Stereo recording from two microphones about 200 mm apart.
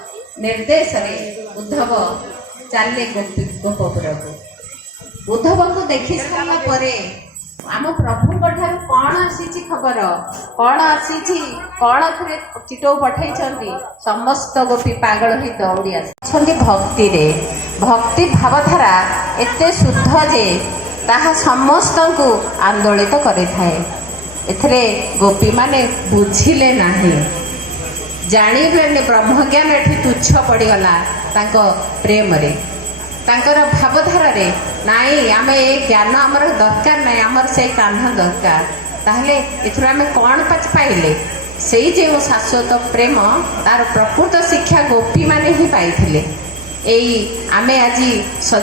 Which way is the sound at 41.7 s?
50° right (ahead or behind).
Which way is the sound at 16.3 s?
10° left (ahead or behind).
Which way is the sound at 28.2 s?
45° right (ahead or behind).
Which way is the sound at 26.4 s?
50° right (ahead or behind).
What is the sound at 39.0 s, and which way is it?
A woman's voice, 50° right (ahead or behind).